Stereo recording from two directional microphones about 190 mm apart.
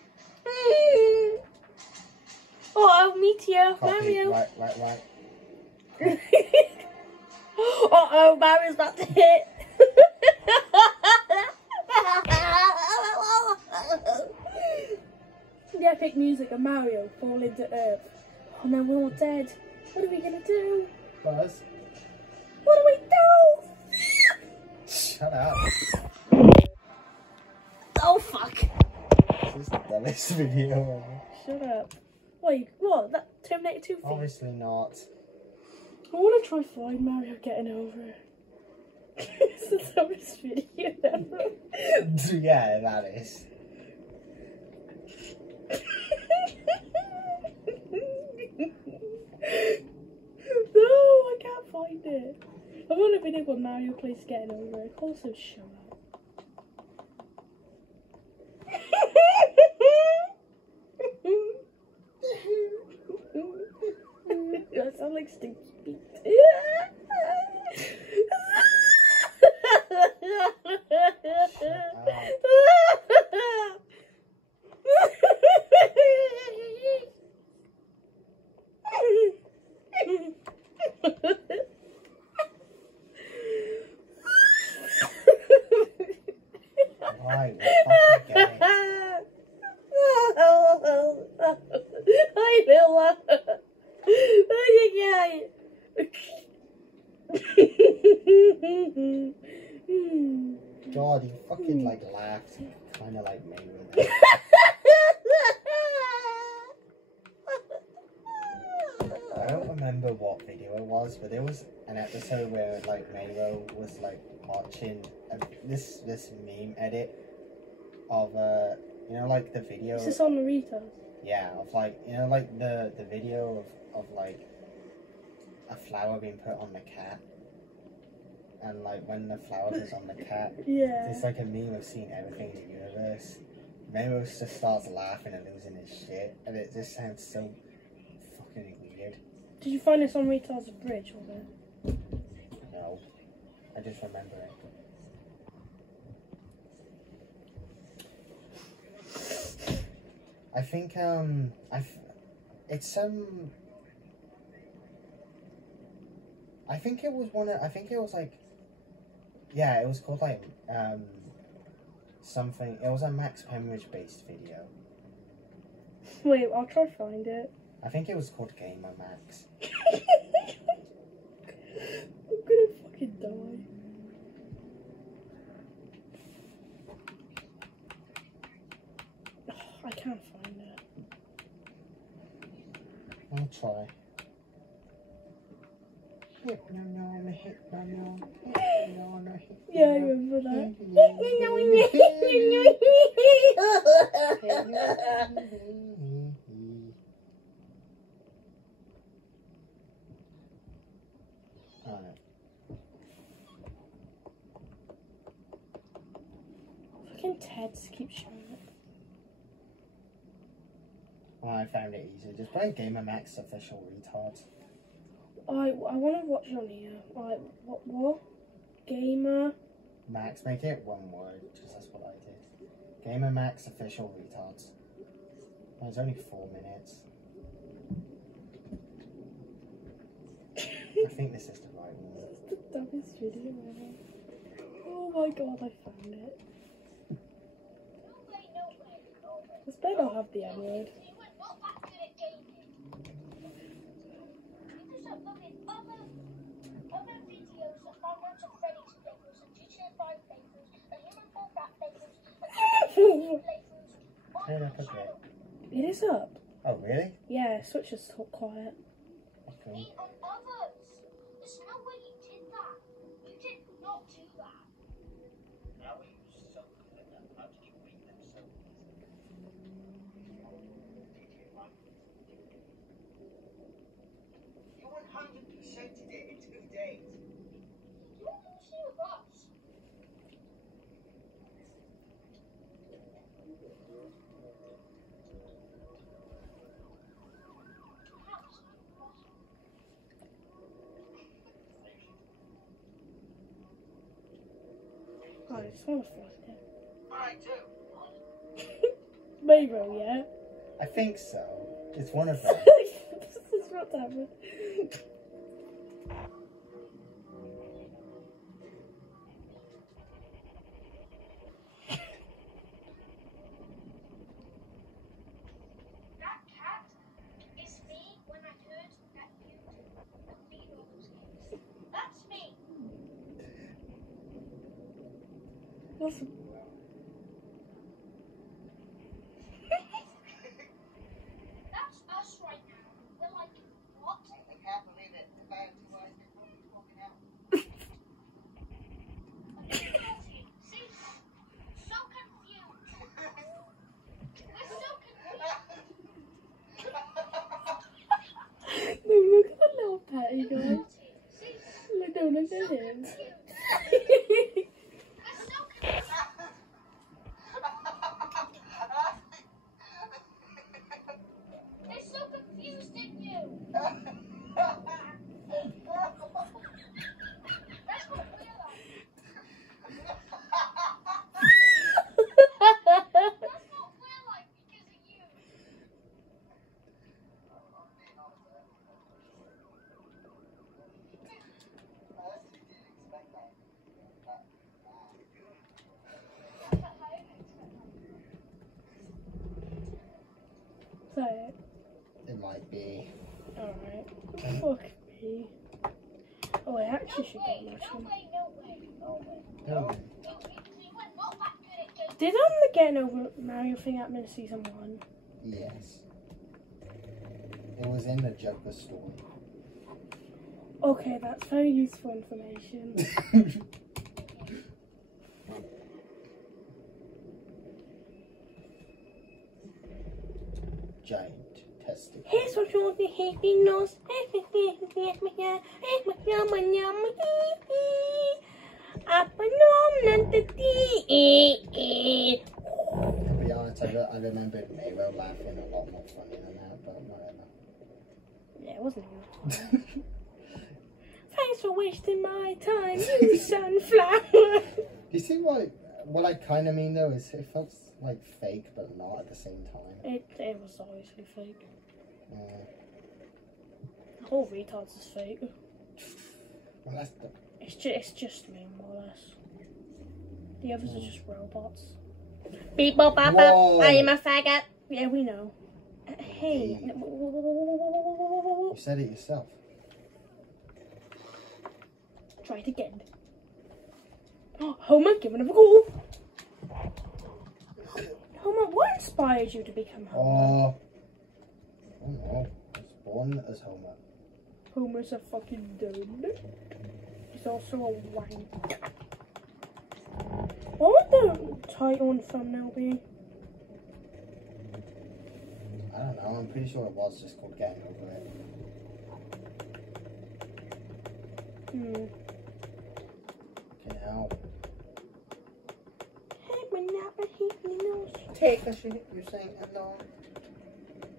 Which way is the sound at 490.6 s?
15° right (ahead or behind).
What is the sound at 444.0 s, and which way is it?
A woman's voice, 5° right (ahead or behind).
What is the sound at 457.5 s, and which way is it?
A woman's voice, centre (ahead or behind).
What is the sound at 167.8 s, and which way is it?
Speech, 55° right (ahead or behind).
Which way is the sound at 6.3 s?
Centre (ahead or behind).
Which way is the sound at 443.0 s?
50° right (ahead or behind).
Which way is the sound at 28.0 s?
15° right (ahead or behind).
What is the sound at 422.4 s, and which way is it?
Speech, centre (ahead or behind).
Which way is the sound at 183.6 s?
55° right (ahead or behind).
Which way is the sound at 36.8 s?
30° right (ahead or behind).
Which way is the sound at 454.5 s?
Centre (ahead or behind).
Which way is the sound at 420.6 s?
50° right (ahead or behind).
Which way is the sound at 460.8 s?
50° right (ahead or behind).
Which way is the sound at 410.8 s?
10° right (ahead or behind).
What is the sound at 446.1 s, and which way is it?
Speech, 50° right (ahead or behind).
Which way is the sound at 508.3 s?
30° right (ahead or behind).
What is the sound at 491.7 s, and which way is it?
Speech, 15° right (ahead or behind).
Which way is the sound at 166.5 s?
Centre (ahead or behind).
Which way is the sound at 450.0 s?
5° right (ahead or behind).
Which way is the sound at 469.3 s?
45° right (ahead or behind).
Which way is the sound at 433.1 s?
50° right (ahead or behind).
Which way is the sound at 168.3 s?
35° right (ahead or behind).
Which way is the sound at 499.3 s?
30° right (ahead or behind).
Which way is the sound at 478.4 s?
10° right (ahead or behind).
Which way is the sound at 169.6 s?
5° left (ahead or behind).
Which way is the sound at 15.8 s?
15° right (ahead or behind).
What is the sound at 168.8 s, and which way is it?
Speech, 50° right (ahead or behind).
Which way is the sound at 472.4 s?
Centre (ahead or behind).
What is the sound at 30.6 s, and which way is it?
A man's voice, 15° right (ahead or behind).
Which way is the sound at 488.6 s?
10° right (ahead or behind).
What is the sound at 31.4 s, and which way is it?
Speech, centre (ahead or behind).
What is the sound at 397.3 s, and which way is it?
Speech, 50° right (ahead or behind).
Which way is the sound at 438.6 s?
5° right (ahead or behind).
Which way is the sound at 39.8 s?
30° right (ahead or behind).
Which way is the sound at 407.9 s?
45° right (ahead or behind).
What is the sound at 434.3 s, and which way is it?
A man's voice, 50° right (ahead or behind).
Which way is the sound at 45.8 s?
30° right (ahead or behind).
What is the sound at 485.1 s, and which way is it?
A woman's voice, 5° right (ahead or behind).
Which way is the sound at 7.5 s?
Centre (ahead or behind).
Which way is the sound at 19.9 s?
55° right (ahead or behind).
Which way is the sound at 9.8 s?
5° right (ahead or behind).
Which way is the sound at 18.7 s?
15° right (ahead or behind).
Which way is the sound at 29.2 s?
30° right (ahead or behind).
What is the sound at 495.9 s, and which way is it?
A man's voice, 50° right (ahead or behind).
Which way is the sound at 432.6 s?
50° right (ahead or behind).